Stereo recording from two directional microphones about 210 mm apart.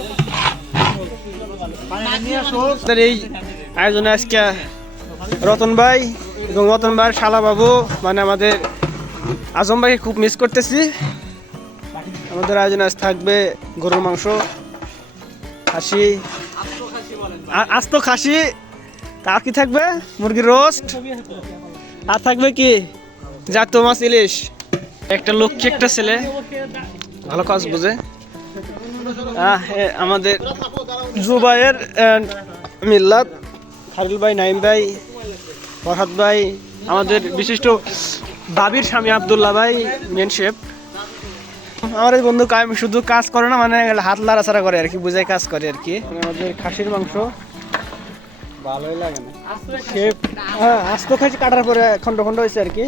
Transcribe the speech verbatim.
এই আয়োজনে আজকে রতন ভাই এবং রতন ভাই শালা বাবু মানে আমাদের আজম ভাইকে খুব মিস করতেছি। আমাদের আয়োজনে আজ থাকবে গরুর মাংস, খাসি, আস্ত খাসি, আর কি থাকবে মুরগির রোস্ট, আর থাকবে কি জাত মাছ ইলিশ। একটা লক্ষ্মী একটা ছেলে, ভালো কাজ বুঝে। আমাদের জুবাইর মিল্লাত, খালিল ভাই, নাইম ভাই, ফরহাদ ভাই, আমাদের বিশিষ্ট বাবির স্বামী আবদুল্লাহ ভাই মেন শেফ। আমার এই বন্ধু কায়েম শুধু কাজ করে না, মানে হাত লাড়াছাড়া করে আর কি, বুঝাই কাজ করে আর কি। আমাদের খাসির মাংস ভালোই লাগে না শেফ, হ্যাঁ আস্ত খাসি কাটার পরে খন্ড খন্ড হয়েছে আর কি।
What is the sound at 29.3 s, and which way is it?
Speech, 15° left (ahead or behind).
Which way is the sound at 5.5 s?
15° left (ahead or behind).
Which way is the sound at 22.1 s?
25° left (ahead or behind).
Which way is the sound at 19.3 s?
10° left (ahead or behind).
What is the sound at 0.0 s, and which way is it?
Roaring cats, 10° left (ahead or behind).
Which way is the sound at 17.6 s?
10° left (ahead or behind).